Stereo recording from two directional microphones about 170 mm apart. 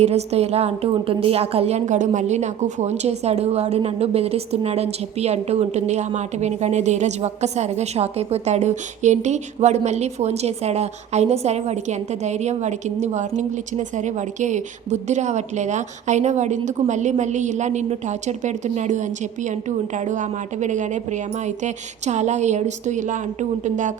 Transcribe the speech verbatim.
నీరజ్తో ఎలా అంటూ ఉంటుంది. ఆ కళ్యాణ్ గాడు మళ్ళీ నాకు ఫోన్ చేశాడు, వాడు నన్ను బెదిరిస్తున్నాడని చెప్పి అంటూ ఉంటుంది. ఆ మాట వినగానే ధీరజ్ ఒక్కసారిగా షాక్ అయిపోతాడు. ఏంటి, వాడు మళ్ళీ ఫోన్ చేశాడా? అయినా సరే వాడికి ఎంత ధైర్యం, వాడికి ఇన్ని వార్నింగ్లు ఇచ్చినా సరే వాడికి బుద్ధి రావట్లేదా? అయినా వాడు ఎందుకు మళ్ళీ మళ్ళీ ఇలా నిన్ను టార్చర్ పెడుతున్నాడు అని చెప్పి అంటూ ఉంటాడు. ఆ మాట వినగానే ప్రియమ అయితే చాలా ఏడుస్తూ ఇలా అంటూ ఉంటుంది. ఆ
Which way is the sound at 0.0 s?
40° right (ahead or behind).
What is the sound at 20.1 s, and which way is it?
A woman's voice, 45° right (ahead or behind).